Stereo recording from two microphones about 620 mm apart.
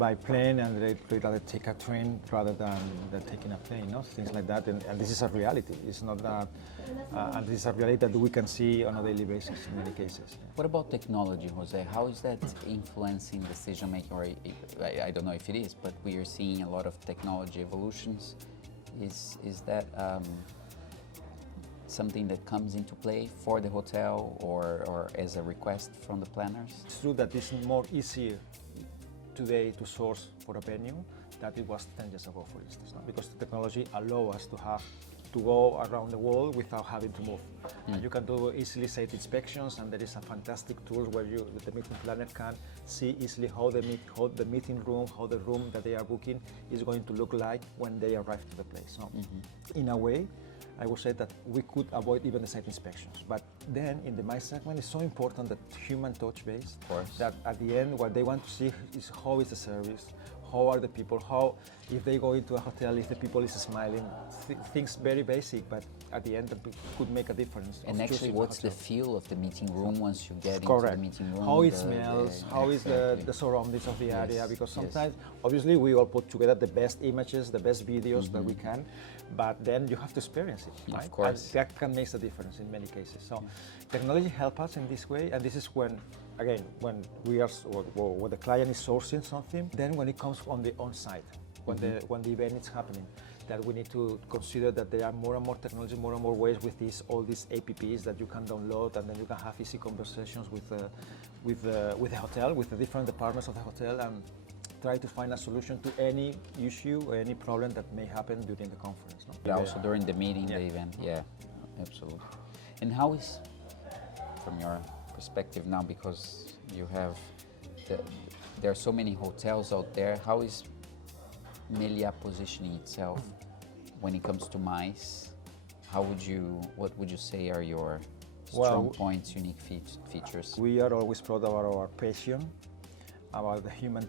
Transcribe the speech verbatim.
By plane, and they rather take a train rather than, than taking a plane, you know? Things like that. And, and this is a reality. It's not that, uh, and this is a reality that we can see on a daily basis in many cases. Yeah. What about technology, Jose? How is that influencing decision making? Or I, I don't know if it is, but we are seeing a lot of technology evolutions. Is is that um, something that comes into play for the hotel, or or as a request from the planners? It's true that it's more easier today to source for a venue that it was ten years ago, for instance, no? Because the technology allows us to have to go around the world without having to move. Mm. And you can do easily site inspections, and there is a fantastic tool where you, the meeting planner can see easily how the, meet, how the meeting room, how the room that they are booking is going to look like when they arrive to the place. So mm-hmm. in a way, I would say that we could avoid even the site inspections. But then in the MICE segment, it's so important that human touch base, that at the end what they want to see is how is the service, how are the people, how, if they go into a hotel, if the people is smiling, th things very basic, but at the end it could make a difference. And actually what's the feel of the meeting room once you get Correct. into the meeting room? How it the, smells, the, how exactly. is the, the surroundings of the yes. area, because sometimes, yes. obviously we all put together the best images, the best videos mm-hmm. that we can, but then you have to experience it, right? Of course. And that can make a difference in many cases. So yeah. technology helps us in this way, and this is when, again, when we are, or, or when the client is sourcing something, then when it comes on the on-site, when mm-hmm. the when the event is happening, that we need to consider that there are more and more technology, more and more ways with these all these A P Ps that you can download, and then you can have easy conversations with uh, with uh, with the hotel, with the different departments of the hotel, and try to find a solution to any issue or any problem that may happen during the conference. No? But also during the meeting, yeah. the event, yeah, absolutely. And how is, from your perspective now, because you have, the, there are so many hotels out there, how is Meliá positioning itself when it comes to MICE? How would you, what would you say are your strong well, points, unique fe features? We are always proud of our passion, about the human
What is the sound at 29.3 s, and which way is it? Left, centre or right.
Speech, right.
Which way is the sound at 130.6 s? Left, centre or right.
Right.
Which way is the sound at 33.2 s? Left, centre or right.
Right.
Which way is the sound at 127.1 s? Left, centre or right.
Left.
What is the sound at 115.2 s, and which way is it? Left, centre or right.
Speech, left.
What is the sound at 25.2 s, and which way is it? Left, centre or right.
Speech, left.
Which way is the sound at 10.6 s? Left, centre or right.
Left.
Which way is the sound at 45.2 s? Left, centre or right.
Right.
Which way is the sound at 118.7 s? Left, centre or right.
Left.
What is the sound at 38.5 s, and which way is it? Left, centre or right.
Speech, right.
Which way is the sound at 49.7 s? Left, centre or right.
Right.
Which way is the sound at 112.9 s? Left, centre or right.
Left.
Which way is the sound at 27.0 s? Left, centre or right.
Right.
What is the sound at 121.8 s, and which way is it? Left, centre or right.
Speech, left.